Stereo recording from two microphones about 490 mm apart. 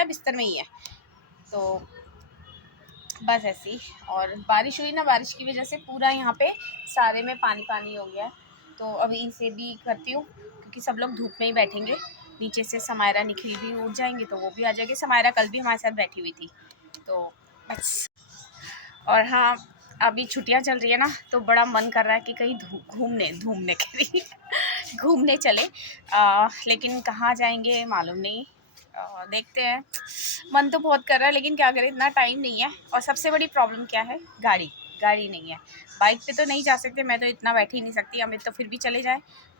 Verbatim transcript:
बिस्तर में ही है। तो बस ऐसी, और बारिश हुई ना, बारिश की वजह से पूरा यहाँ पे सारे में पानी पानी हो गया है। तो अभी इसे भी करती हूँ क्योंकि सब लोग धूप में ही बैठेंगे। नीचे से समायरा निखिल भी उठ जाएंगे तो वो भी आ जाएगी। समायरा कल भी हमारे साथ बैठी हुई थी तो बस। और हाँ, अभी छुट्टियाँ चल रही है ना तो बड़ा मन कर रहा है कि कहीं घूमने घूमने के लिए घूमने चले, आ, लेकिन कहाँ जाएंगे मालूम नहीं। आ, देखते हैं, मन तो बहुत कर रहा है लेकिन क्या करें, इतना टाइम नहीं है। और सबसे बड़ी प्रॉब्लम क्या है, गाड़ी गाड़ी नहीं है। बाइक पे तो नहीं जा सकते, मैं तो इतना बैठ ही नहीं सकती। अमित तो फिर भी चले जाए।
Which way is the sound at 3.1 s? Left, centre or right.
Right.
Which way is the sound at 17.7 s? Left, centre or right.
Right.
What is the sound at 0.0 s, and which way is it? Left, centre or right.
A woman's voice, right.